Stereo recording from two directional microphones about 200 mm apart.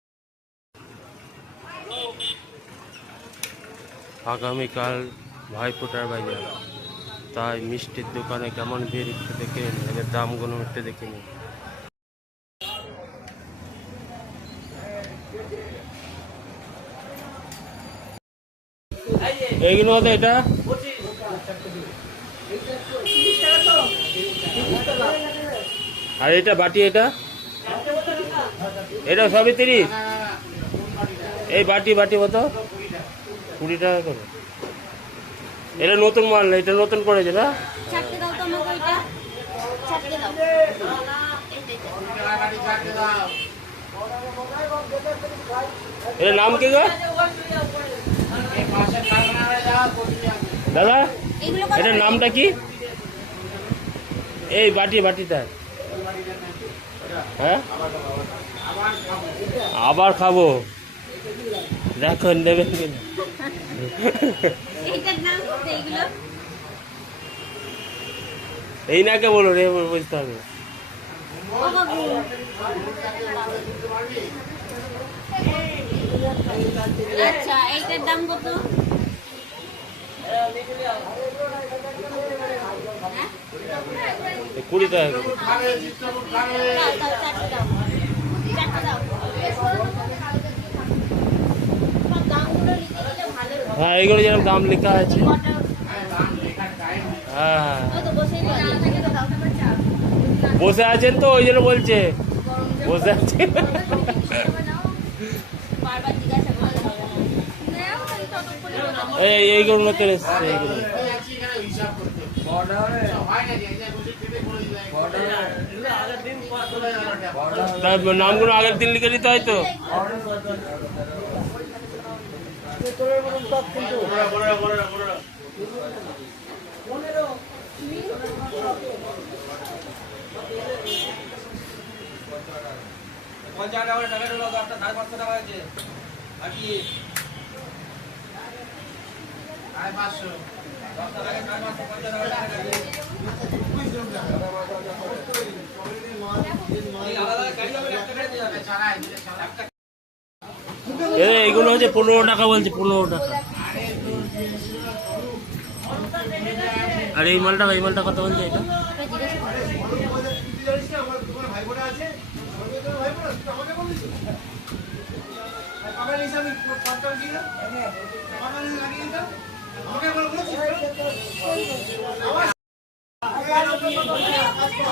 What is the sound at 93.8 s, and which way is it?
Speech, 40° right (ahead or behind).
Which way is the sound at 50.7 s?
40° right (ahead or behind).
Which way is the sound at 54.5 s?
40° right (ahead or behind).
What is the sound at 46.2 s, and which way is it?
Speech, 35° right (ahead or behind).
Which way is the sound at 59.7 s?
35° right (ahead or behind).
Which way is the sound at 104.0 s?
45° right (ahead or behind).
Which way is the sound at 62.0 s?
30° right (ahead or behind).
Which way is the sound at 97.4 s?
35° right (ahead or behind).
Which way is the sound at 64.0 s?
30° right (ahead or behind).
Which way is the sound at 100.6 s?
40° right (ahead or behind).